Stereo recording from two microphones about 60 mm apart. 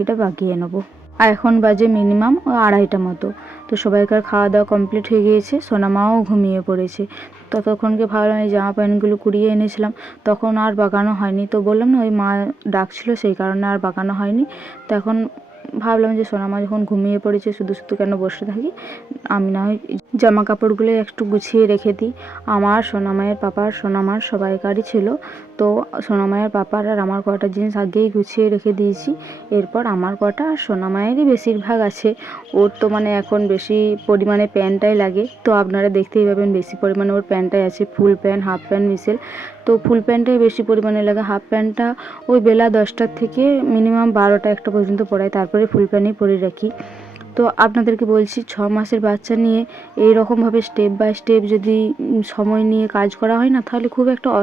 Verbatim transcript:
এটা বাকিয়ে নেবো। আর এখন বাজে মিনিমাম আড়াইটা মতো। তো সবাইকার খাওয়া দাওয়া কমপ্লিট হয়ে গিয়েছে, সোনামাও ঘুমিয়ে পড়েছে। ততক্ষণকে ভাবলাম এই জামা প্যান্টগুলো কুড়িয়ে এনেছিলাম, তখন আর বাগানো হয়নি। তো বললাম না ওই মা ডাকছিল, সেই কারণে আর বাগানো হয়নি। তো এখন ভাবলাম যে সোনামা যখন ঘুমিয়ে পড়েছে শুধু শুধু কেন বসে থাকি, আমি না হয় জামা কাপড়গুলো একটু গুছিয়ে রেখে দিই। আমার, সোনামায়ের পাপার, সোনামার সবাইকারই ছিল। তো সোনামায়ের পাপার আর আমার কটা জিনিস আগেই গুছিয়ে রেখে দিয়েছি। এরপর আমার কটা আর সোনামায়েরই বেশিরভাগ আছে। ওর তো মানে এখন বেশি পরিমাণে প্যান্টটাই লাগে। তো আপনারা দেখতেই পাবেন বেশি পরিমাণে ওর প্যান্টটাই আছে, ফুল প্যান্ট, হাফ প্যান্ট মিশেল। তো ফুল প্যান্টটাই বেশি পরিমাণে লাগে। হাফ প্যান্টটা ওই বেলা দশটার থেকে মিনিমাম বারোটা একটা পর্যন্ত পরাই, তারপরে ফুল প্যান্টই পরে রাখি। তো আপনাদেরকে বলছি, ছ মাসের বাচ্চা নিয়ে এই রকমভাবে স্টেপ বাই স্টেপ যদি সময় নিয়ে কাজ করা হয় না, তাহলে খুব একটা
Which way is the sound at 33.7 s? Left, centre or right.
Right.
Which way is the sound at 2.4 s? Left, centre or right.
Right.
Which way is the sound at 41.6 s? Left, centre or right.
Right.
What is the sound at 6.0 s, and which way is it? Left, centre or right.
Speech, right.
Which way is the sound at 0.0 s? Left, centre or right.
Right.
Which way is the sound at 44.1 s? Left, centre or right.
Right.